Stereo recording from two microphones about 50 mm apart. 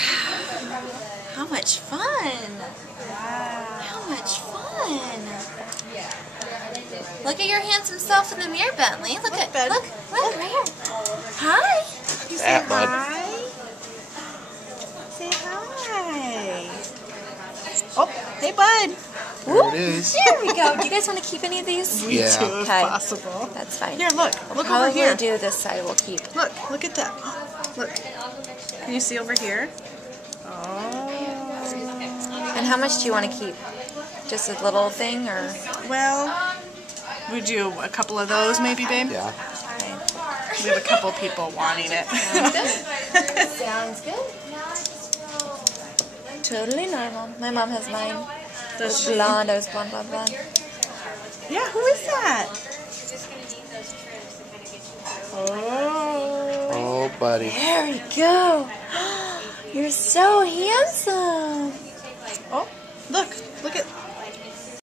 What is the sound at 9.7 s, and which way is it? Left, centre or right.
Speech, right.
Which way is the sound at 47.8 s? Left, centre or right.
Left.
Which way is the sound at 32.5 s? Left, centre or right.
Centre.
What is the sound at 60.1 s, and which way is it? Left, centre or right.
A woman's voice, left.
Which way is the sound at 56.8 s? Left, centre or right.
Right.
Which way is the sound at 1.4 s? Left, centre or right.
Centre.